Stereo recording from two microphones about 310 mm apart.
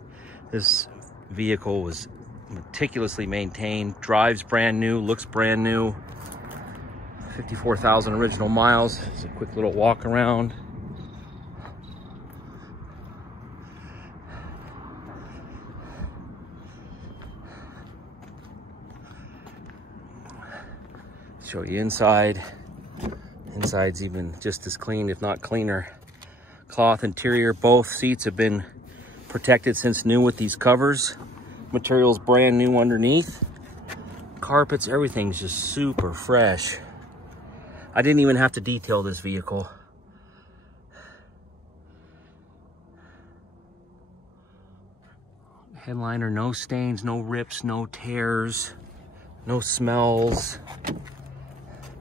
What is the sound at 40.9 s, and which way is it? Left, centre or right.
Gasp, centre.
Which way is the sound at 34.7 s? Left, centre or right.
Centre.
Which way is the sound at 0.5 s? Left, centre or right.
Centre.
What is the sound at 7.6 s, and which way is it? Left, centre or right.
Speech, centre.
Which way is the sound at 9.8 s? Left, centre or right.
Centre.